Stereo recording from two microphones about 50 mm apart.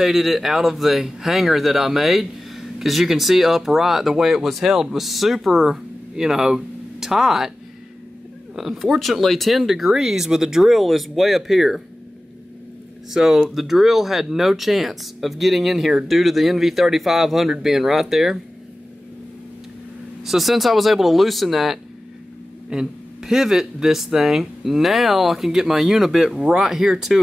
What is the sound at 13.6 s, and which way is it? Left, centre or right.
Speech, centre.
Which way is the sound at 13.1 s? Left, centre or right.
Centre.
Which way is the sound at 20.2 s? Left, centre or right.
Centre.